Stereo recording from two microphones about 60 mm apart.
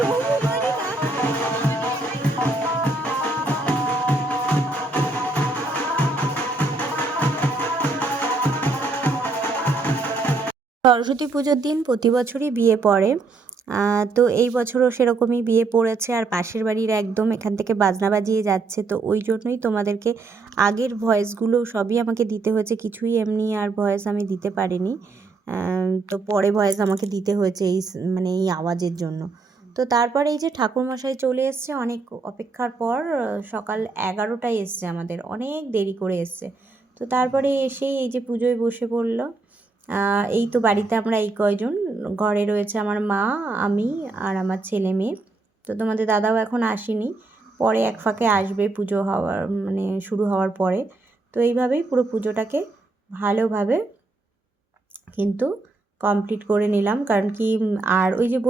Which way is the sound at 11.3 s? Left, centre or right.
Right.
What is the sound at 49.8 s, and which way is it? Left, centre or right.
Speech, right.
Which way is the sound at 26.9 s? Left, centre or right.
Right.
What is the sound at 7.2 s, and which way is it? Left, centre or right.
Music, left.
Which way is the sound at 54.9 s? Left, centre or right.
Right.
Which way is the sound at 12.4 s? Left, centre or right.
Right.